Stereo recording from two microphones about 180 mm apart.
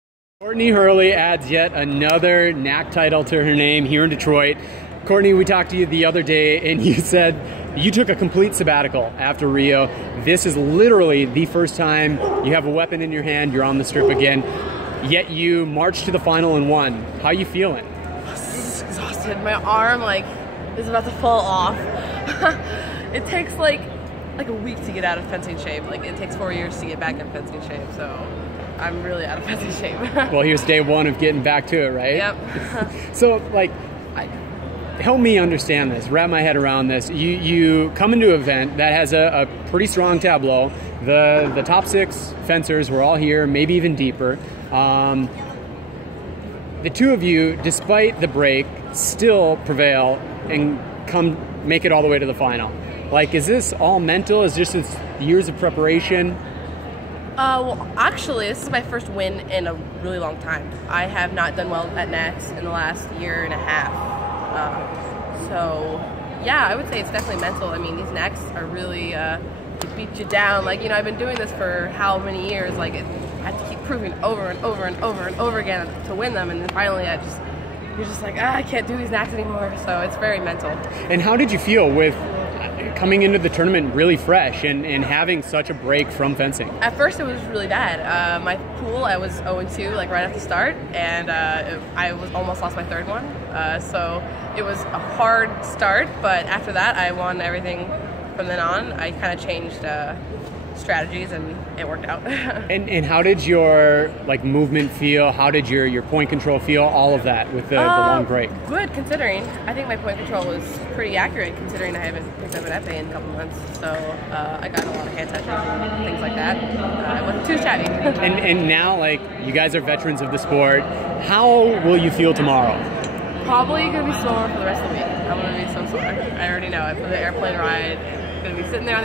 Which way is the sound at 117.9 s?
50° right (ahead or behind).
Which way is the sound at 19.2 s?
5° right (ahead or behind).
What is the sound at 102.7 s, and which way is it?
Speech, 55° right (ahead or behind).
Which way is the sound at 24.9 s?
5° right (ahead or behind).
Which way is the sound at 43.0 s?
60° right (ahead or behind).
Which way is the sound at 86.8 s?
5° right (ahead or behind).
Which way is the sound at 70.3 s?
10° right (ahead or behind).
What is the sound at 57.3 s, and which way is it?
A woman's voice, centre (ahead or behind).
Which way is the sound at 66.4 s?
10° right (ahead or behind).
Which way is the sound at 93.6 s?
5° right (ahead or behind).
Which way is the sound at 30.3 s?
55° right (ahead or behind).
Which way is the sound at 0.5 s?
55° right (ahead or behind).